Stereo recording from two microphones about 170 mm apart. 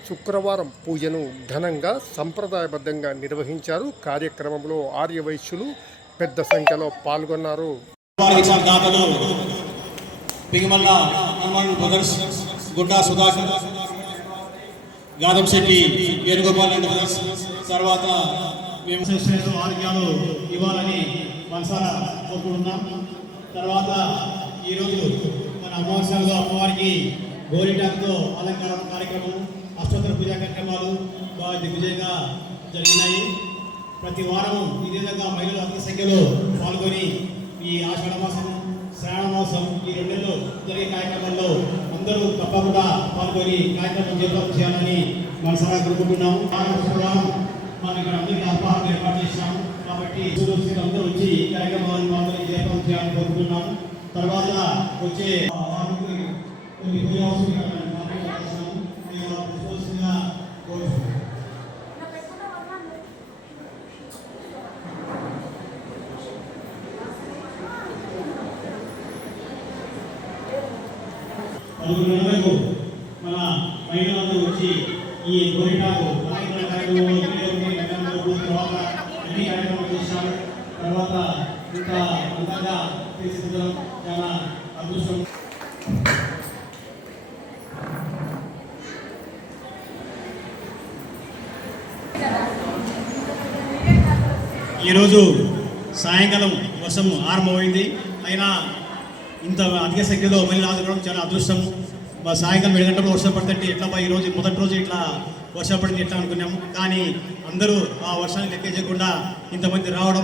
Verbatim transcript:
శుక్రవారం పూజను ఘనంగా సంప్రదాయబద్ధంగా నిర్వహించారు. కార్యక్రమంలో ఆర్యవైశ్యులు పెద్ద సంఖ్యలో పాల్గొన్నారు. గుడ్డా సుధాకర్, గాదంశెట్టి వేణుగోపాల్ అండ్ బ్రదర్స్ తర్వాత మేము ఆరోగ్యాలు ఇవ్వాలని మనసారా కోరుకుంటున్నాం. తర్వాత ఈరోజు మన అమావాస్యలో అమ్మవారికి గోరిటాకుతో అలంకార కార్యక్రమం, అష్టోత్తర పూజా కార్యక్రమాలు బాగా దిగ్విజయంగా జరిగినాయి. ప్రతి వారం ఈ విధంగా మహిళలు అధిక సంఖ్యలో పాల్గొని ఈ ఆషాఢ మాసం, శ్రావణ మాసం ఈ రెండేళ్ళు జరిగే కార్యక్రమంలో అందరూ తప్పకుండా పాల్గొని కార్యక్రమం జయప్రదం చేయాలని మనసారా కోరుకుంటున్నాము. శుక్రవారం మనం ఇక్కడ అందరికీ అల్పాహారం ఏర్పాటు చేసినాము కాబట్టి అందరూ వచ్చి ఈ కార్యక్రమాన్ని మాత్రం జయప్రదం చేయాలని కోరుకుంటున్నాము. తర్వాత వచ్చే కొన్ని పదకొండు గంటలకు మన మహిళలందరూ వచ్చి ఈ గోరిటాకు అలంకరణ కార్యక్రమంలో తర్వాత అన్ని కార్యక్రమాలు చేశారు. తర్వాత ఇంకా అందంగా తీర్చిదిద్దడం చాలా అదృష్టం. ఈరోజు సాయంకాలం వర్షం ఆరంభమైంది. అయినా ఇంత అధిక సంఖ్యలో మహిళలు ఆదుకోవడం చాలా అదృష్టం. సాయంకాలం ఏడు గంటల్లో వర్షం పడుతుంటే ఎట్లా ఈరోజు మొదటి రోజు ఇట్లా వర్షం పడింది ఎట్లా అనుకున్నాము. కానీ అందరూ ఆ వర్షాన్ని లెక్క చేయకుండా ఇంతమంది రావడం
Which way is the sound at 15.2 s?
35° right (ahead or behind).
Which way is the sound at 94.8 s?
Centre (ahead or behind).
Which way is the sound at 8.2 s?
35° right (ahead or behind).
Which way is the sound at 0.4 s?
5° left (ahead or behind).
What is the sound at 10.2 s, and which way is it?
A man's voice, 25° right (ahead or behind).